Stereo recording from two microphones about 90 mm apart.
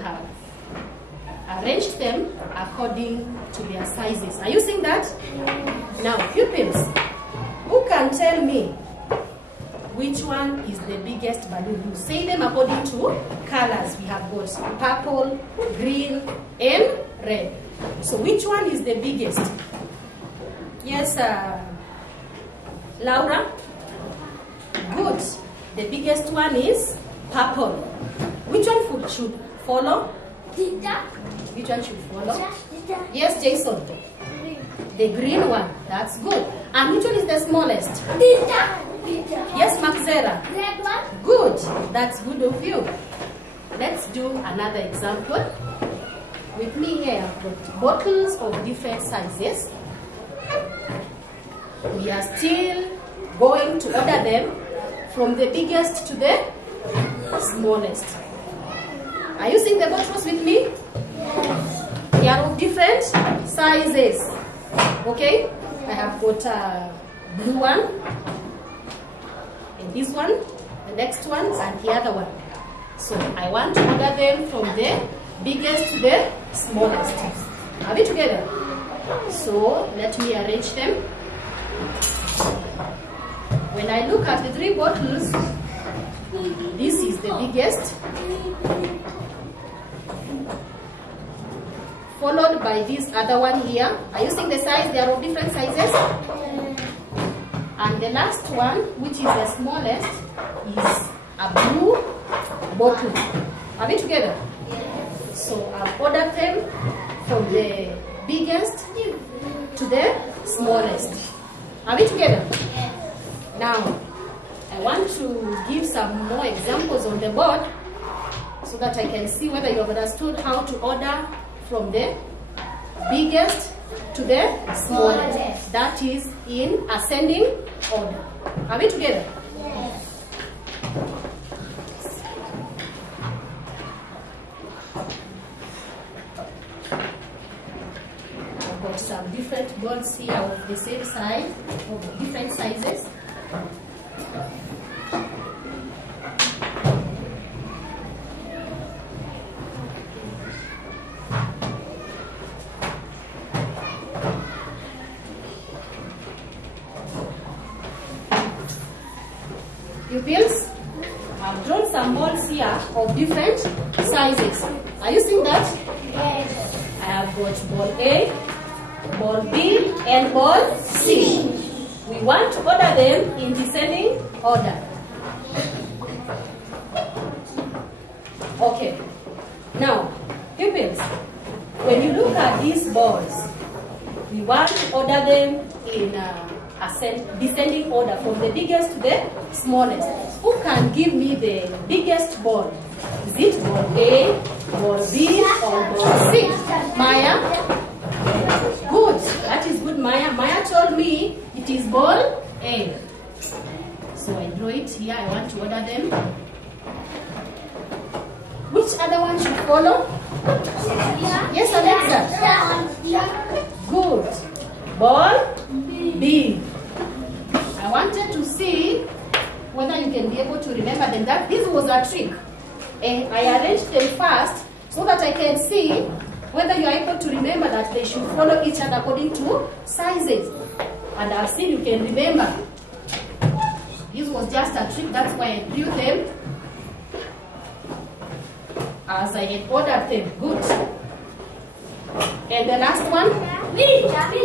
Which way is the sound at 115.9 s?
20° right (ahead or behind).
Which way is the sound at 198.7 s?
20° right (ahead or behind).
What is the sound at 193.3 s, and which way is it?
A woman's voice, 20° right (ahead or behind).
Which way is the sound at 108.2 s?
20° right (ahead or behind).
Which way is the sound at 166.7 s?
20° right (ahead or behind).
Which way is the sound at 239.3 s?
20° right (ahead or behind).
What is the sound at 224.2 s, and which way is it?
A woman's voice, 20° right (ahead or behind).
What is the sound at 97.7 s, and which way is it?
A woman's voice, 20° right (ahead or behind).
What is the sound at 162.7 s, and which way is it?
A woman's voice, 20° left (ahead or behind).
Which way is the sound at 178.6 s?
20° right (ahead or behind).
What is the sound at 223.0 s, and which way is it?
A woman's voice, 20° right (ahead or behind).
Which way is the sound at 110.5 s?
20° right (ahead or behind).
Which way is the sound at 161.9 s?
20° right (ahead or behind).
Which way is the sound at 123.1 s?
20° right (ahead or behind).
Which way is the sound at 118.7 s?
20° right (ahead or behind).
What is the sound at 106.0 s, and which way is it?
A woman's voice, 20° right (ahead or behind).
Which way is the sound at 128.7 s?
20° right (ahead or behind).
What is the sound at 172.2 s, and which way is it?
A woman's voice, 20° right (ahead or behind).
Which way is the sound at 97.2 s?
20° right (ahead or behind).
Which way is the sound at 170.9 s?
20° right (ahead or behind).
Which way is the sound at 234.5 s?
20° right (ahead or behind).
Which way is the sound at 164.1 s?
20° right (ahead or behind).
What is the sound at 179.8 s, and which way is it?
Speech, 20° right (ahead or behind).